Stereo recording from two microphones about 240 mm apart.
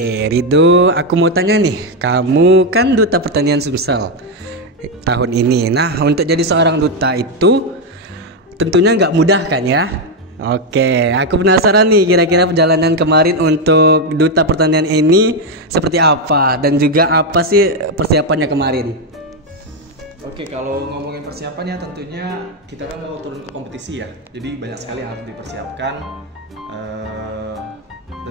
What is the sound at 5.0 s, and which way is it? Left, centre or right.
Speech, right.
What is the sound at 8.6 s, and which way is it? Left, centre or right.
Speech, right.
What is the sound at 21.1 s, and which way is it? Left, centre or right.
Speech, right.